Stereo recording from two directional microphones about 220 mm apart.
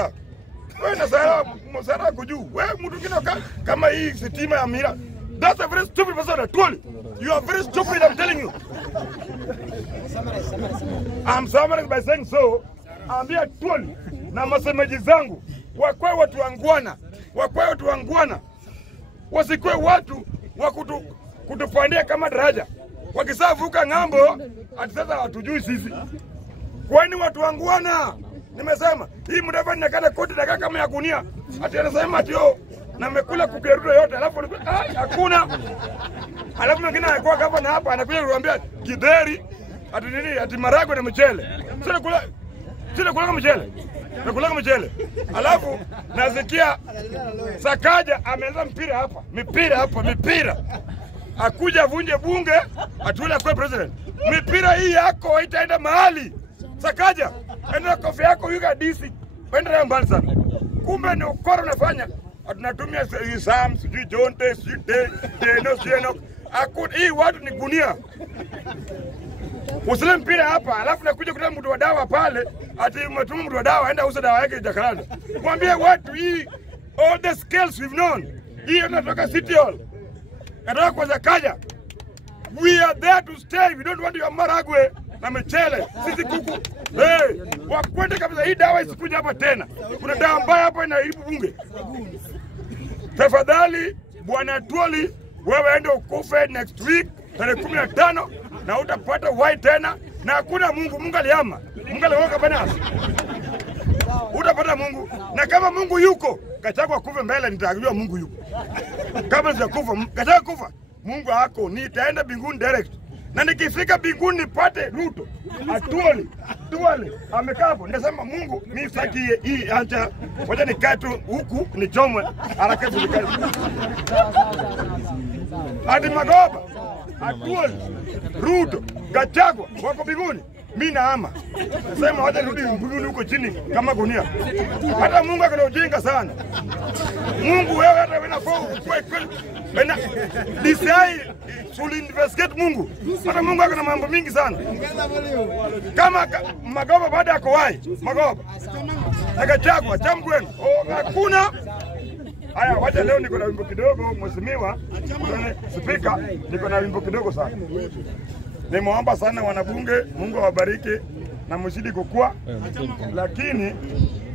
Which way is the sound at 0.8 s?
Centre (ahead or behind).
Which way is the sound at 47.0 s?
40° left (ahead or behind).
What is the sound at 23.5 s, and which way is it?
Speech, centre (ahead or behind).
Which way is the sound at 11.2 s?
5° left (ahead or behind).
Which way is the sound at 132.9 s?
5° right (ahead or behind).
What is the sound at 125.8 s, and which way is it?
A man's voice, centre (ahead or behind).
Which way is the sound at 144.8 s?
40° left (ahead or behind).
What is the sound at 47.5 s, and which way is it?
Speech, 5° left (ahead or behind).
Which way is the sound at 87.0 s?
Centre (ahead or behind).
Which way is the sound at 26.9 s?
10° left (ahead or behind).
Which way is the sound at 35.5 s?
40° left (ahead or behind).